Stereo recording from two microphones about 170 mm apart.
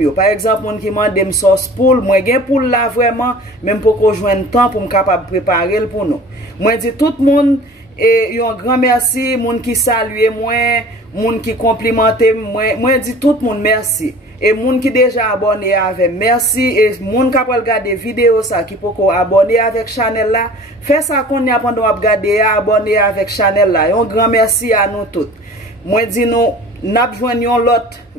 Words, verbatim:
Par exemple, mon qui m'a dem sauce poule, moi gen poule là vraiment, même pour qu'on joigne temps pour me capable préparer pour nous. Moi dis tout le monde et un grand merci, monde qui salue moi, monde qui complimente moi, moi dis tout le monde merci. Et moun qui déjà abonné avec merci et moun qui peut regarder vidéo ça qui peut abonner avec channel là fait ça qu'on y a pendant regarder abonner avec channel là un grand merci à nous tous. Moi dis nous n'a joindre l'autre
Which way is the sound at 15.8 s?
65° left (ahead or behind).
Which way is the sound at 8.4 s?
60° left (ahead or behind).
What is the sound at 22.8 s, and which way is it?
Speech, 65° left (ahead or behind).